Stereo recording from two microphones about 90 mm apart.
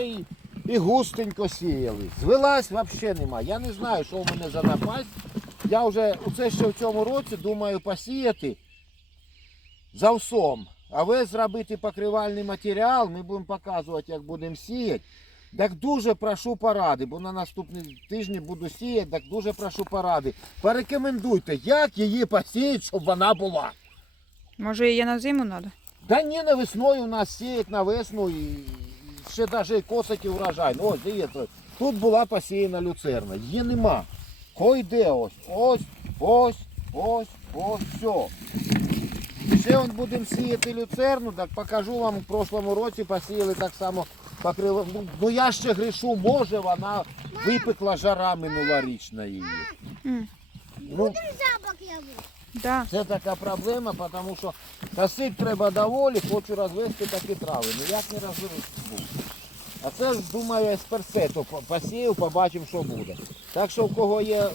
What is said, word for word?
і, і густенько сіяли. Звелась взагалі нема. Я не знаю, що в мене за напасть. Я вже оце ще в цьому році думаю посіяти завсом. А ви зробити покривальний матеріал, ми будемо показувати, як будемо сіяти. Так дуже прошу поради, бо на наступні тижні буду сіяти, так дуже прошу поради. Порекомендуйте, як її посіяти, щоб вона була. Може її на зиму треба? Да ні, на весною у нас сіять на весну і ще навіть косить урожай. Ну, ось, дивіться, тут була посіяна люцерна, її нема. Койде ось, ось, ось, ось, ось, все. Ще от будемо сіяти люцерну, так покажу вам, в прошлому році посіяли так само покрив... Ну я ще грішу, може вона випекла жара минулорічна її. Mm. Ну, да. Це така проблема, тому що косити треба доволі, хочу розвести такі трави, ніяк не розвести. А це, думаю, есперсету посію, побачимо, що буде. Так що, у кого є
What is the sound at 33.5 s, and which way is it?
Speech, 90° left.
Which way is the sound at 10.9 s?
65° left (ahead or behind).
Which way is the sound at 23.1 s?
70° left (ahead or behind).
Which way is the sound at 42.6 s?
10° left (ahead or behind).